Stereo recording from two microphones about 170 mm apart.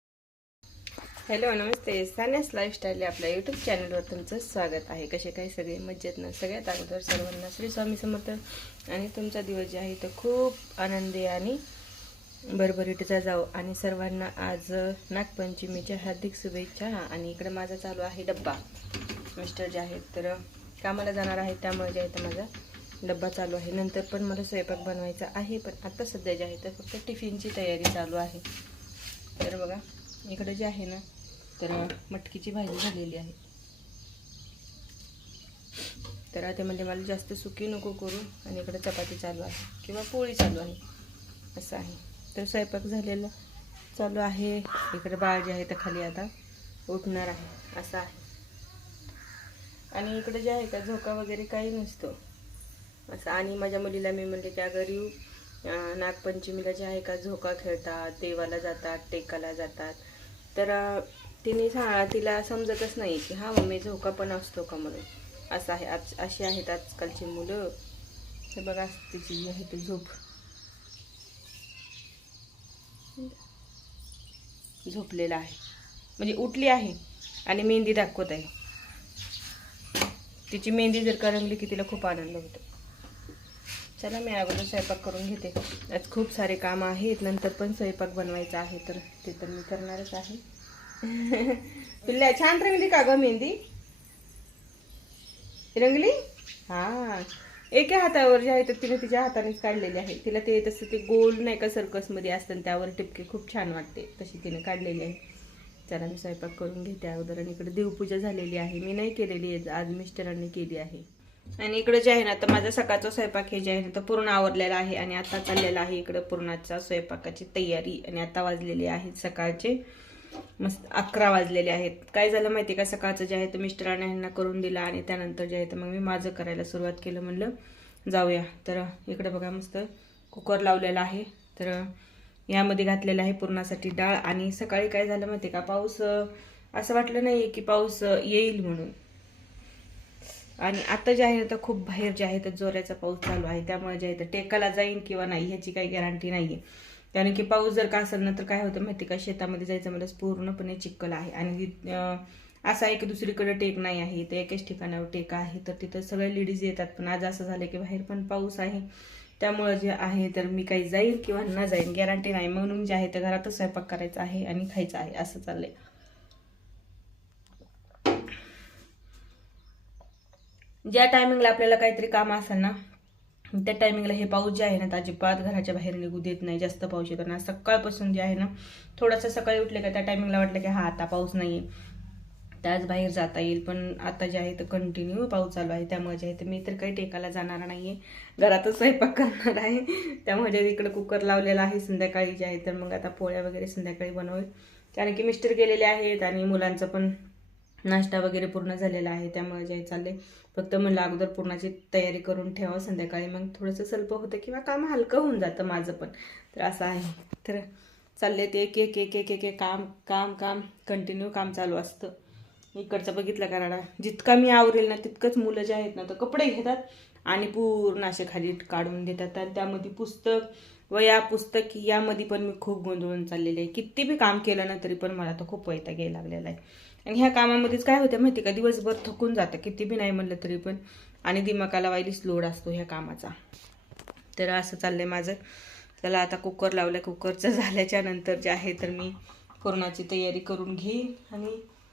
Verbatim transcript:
Hello नमस्ते, सान्यास lifestyle आपल्या YouTube चॅनलवर तुमचं स्वागत आहे. कसे काही सगळे मजेत ना. सगळ्यात अगोदर सर्वांना श्री स्वामी समर्थ आणि तुमचा दिवस जे आहे तो खूप आनंदी आणि भरभरीतचा जाऊ. आणि सर्वांना आज नागपंचमीच्या हार्दिक शुभेच्छा. आणि इकडे माझा चालू आहे डब्बा. मिस्टर जे आहेत तर कामाला जाणार आहेत, त्यामुळे जे आहे तर माझा डब्बा चालू आहे. नंतर पण मला स्वयंपाक बनवायचा आहे, पण आता सध्या जे आहे तर फक्त टिफिनची तयारी चालू आहे. तर बघा इकडे जे आहे ना तर मटकीची भाजी झालेली आहे. तर आता म्हणजे मला जास्त सुकी नको करू. आणि इकडे चपाती चालू आहे किंवा पोळी चालू आहे असं आहे. तर स्वयंपाक झालेला चालू आहे. इकडे बाळ जे आहे तर खाली आता उठणार आहे असं आहे. आणि इकडे जे आहे का झोका वगैरे काही नसतो असं. आणि माझ्या मुलीला मी म्हणले त्या घरी नागपंचमीला जे आहे का झोका खेळतात, देवाला जातात, टेकाला जातात. तर तिने सा तिला समजतच नाही की हा मम्मी झोका पण असतो का म्हणून असं आहे. आज अशी आहेत आजकालची मुलं. हे बघा तिची जी आहे ती झोप झोपलेला आहे, म्हणजे उठली आहे आणि मेहंदी दाखवत आहे. तिची मेहंदी जर का रंगली की तिला खूप आनंद होतो. चला मी अगोदर स्वयंपाक करून घेते. आज खूप सारे कामं आहेत, नंतर पण स्वयंपाक बनवायचा आहे, तर ते तर मी करणारच आहे. पिल्ल्या छान रंगली का ग मेहंदी? रंगली? हां, एका हातावर जे आहे तर तिने तिच्या हातानेच काढलेली आहे. तिला ते तसं ते गोल नाही का सर्कसमध्ये असतं त्यावर टिपके खूप छान वाटते, तशी तिने काढलेली आहे. चला मी स्वयंपाक करून घेते अगोदर. आणि इकडे देवपूजा झालेली आहे, मी नाही केलेली आहे, आज मिस्टरांनी केली आहे. आणि इकडे जे आहे ना तर माझा सकाळचा स्वयंपाक हे जे आहे ना तर पूर्ण आवरलेला आहे. आणि आता चाललेला आहे इकडे पूर्णाच्या स्वयंपाकाची तयारी. आणि आता वाजलेले आहेत सकाळचे मस्त अकरा वाजलेले आहेत. काय झालं माहिती का, सकाळचं जे आहे तर मिस्टरांना ह्यांना करून दिला आणि त्यानंतर जे आहे तर मग मी माझं करायला सुरुवात केलं. म्हणलं जाऊया. तर इकडे बघा मस्त कुकर लावलेला आहे. तर यामध्ये घातलेलं आहे पूर्णासाठी डाळ. आणि सकाळी काय झालं माहिती का, पाऊस असं वाटलं नाही की पाऊस येईल म्हणून. आणि आता जे आहे तर खूप बाहेर जे आहे तर जोराचा पाऊस चालू आहे, त्यामुळे जे आहे तर टेकाला जाईन किंवा नाही ह्याची काही गॅरंटी नाही आहे. कारण की पाऊस जर का असेल ना तर काय होतं माहिती का, शेतामध्ये जायचं मला पूर्णपणे चिखल आहे. आणि असं आहे की दुसरीकडे टेक नाही आहे, तर एकाच ठिकाणावर टेक आहे. तर तिथं सगळे लेडीज येतात. पण आज असं झालं की बाहेर पण पाऊस आहे, त्यामुळं जे आहे तर मी काही जाईल किंवा न जाईन गॅरंटी नाही. म्हणून जे आहे तर घरातच स्वयंपाक करायचा आहे आणि खायचं आहे असं चाललंय. ज्या टायमिंगला आपल्याला काहीतरी काम असेल ना त्या टायमिंगला हे पाऊस जे आहे ना तर अजिबात घराच्या बाहेर निघू देत नाही. जास्त पाऊस येतो ना सकाळपासून जे आहे ना, थोडंसं सकाळी उठले का त्या टायमिंगला वाटलं की हा आता पाऊस नाही आहे, त्याच बाहेर जाता येईल. पण आता जे आहे तर कंटिन्यू पाऊस चालू आहे, त्यामुळे जे आहे तर मी तर काही टेकाला जाणार नाही आहे, घरातच स्वयंपाक करणार आहे. त्यामुळे जे इकडे कुकर लावलेला आहे. संध्याकाळी जे आहे तर मग आता पोळ्या वगैरे संध्याकाळी बनवेल, कारण की मिस्टर गेलेले आहेत आणि मुलांचं पण नाश्ता वगैरे पूर्ण झालेला आहे. त्यामुळे जे चालले फक्त म्हणलं अगोदर पूर्णाची तयारी करून ठेवा, संध्याकाळी मग थोडंसं स्वल्प होतं किंवा काम हलकं होऊन जातं माझं पण. तर असं आहे. तर चालले ते एक एक एक एक एक काम काम काम कंटिन्यू काम चालू असतं. इकडचं बघितलं का राडा, जितका मी आवरेल ना तितकंच मुलं जे आहेत ना तर कपडे घेतात आणि पूर्ण असे खाली काढून देतात. आणि त्यामध्ये पुस्तक व या पुस्तक यामध्ये पण मी खूप गोंधळून चाललेले आहे. किती बी काम केलं ना तरी पण मला तर खूप वैताग यायला लागलेला आहे. आणि ह्या कामामध्येच काय होतं माहिती का, दिवसभर थकून जातं किती बी नाही म्हणलं तरी पण. आणि दिमागाला वाईलीच लोड असतो ह्या कामाचा. तर असं चाललंय माझं. त्याला आता कुकर लावलं. कुकरचं झाल्याच्या नंतर जे आहे तर मी पूर्णाची तयारी करून घेईन. आणि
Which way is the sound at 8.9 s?
5° left (ahead or behind).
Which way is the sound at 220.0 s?
Centre (ahead or behind).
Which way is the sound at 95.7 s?
20° left (ahead or behind).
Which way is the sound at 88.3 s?
15° left (ahead or behind).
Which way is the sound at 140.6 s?
5° left (ahead or behind).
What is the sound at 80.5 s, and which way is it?
Speech, centre (ahead or behind).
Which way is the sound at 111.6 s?
5° right (ahead or behind).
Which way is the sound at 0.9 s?
15° left (ahead or behind).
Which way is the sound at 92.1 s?
20° left (ahead or behind).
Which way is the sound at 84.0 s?
5° right (ahead or behind).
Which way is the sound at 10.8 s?
10° left (ahead or behind).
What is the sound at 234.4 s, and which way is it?
Speech, 15° left (ahead or behind).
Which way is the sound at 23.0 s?
15° left (ahead or behind).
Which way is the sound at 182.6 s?
5° left (ahead or behind).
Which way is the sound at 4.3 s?
15° left (ahead or behind).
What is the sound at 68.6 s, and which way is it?
Speech, 20° left (ahead or behind).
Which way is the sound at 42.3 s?
10° left (ahead or behind).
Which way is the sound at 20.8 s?
Centre (ahead or behind).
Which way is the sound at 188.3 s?
20° left (ahead or behind).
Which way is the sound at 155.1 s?
20° left (ahead or behind).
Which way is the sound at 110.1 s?
15° left (ahead or behind).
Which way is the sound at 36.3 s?
15° left (ahead or behind).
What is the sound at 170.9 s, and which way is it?
Speech, 10° left (ahead or behind).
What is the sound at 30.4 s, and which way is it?
Speech, 35° left (ahead or behind).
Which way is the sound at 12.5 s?
10° left (ahead or behind).